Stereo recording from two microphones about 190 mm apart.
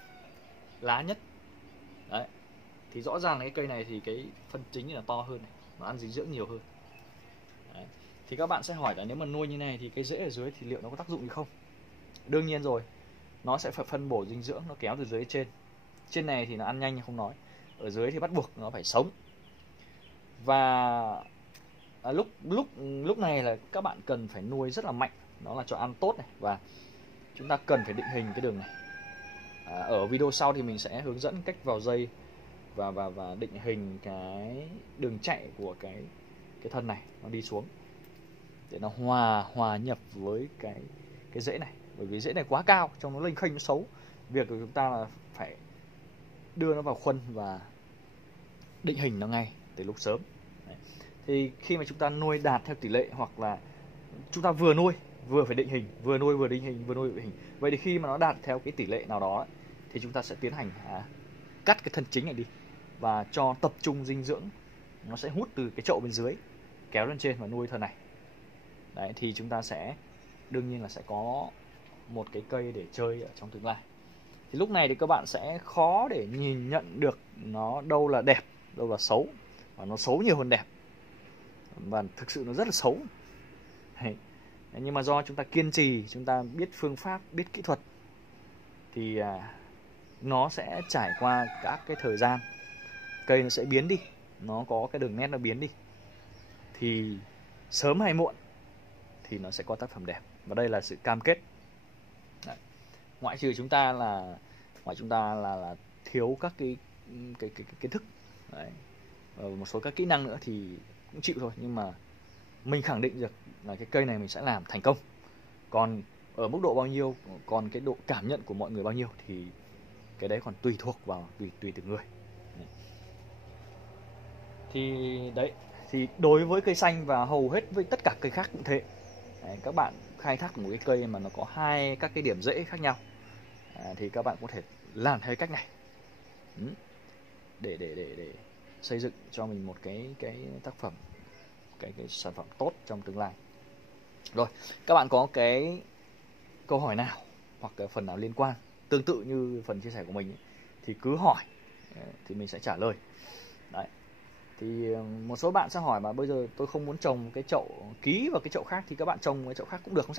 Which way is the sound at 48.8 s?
25° left (ahead or behind).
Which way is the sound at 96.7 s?
15° left (ahead or behind).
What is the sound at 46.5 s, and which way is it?
Speech, 20° left (ahead or behind).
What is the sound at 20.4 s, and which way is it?
Speech, 20° left (ahead or behind).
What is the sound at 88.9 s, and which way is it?
Speech, 15° left (ahead or behind).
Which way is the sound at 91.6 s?
15° left (ahead or behind).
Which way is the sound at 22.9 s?
25° left (ahead or behind).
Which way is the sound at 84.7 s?
15° left (ahead or behind).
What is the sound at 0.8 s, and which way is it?
Speech, 25° left (ahead or behind).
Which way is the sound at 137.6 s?
20° left (ahead or behind).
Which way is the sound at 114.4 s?
20° left (ahead or behind).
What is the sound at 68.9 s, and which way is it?
Speech, 20° left (ahead or behind).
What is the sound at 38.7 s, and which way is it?
Speech, 20° left (ahead or behind).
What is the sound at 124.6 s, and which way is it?
Speech, 30° left (ahead or behind).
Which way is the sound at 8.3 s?
20° left (ahead or behind).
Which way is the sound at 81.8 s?
15° left (ahead or behind).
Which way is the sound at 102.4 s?
15° left (ahead or behind).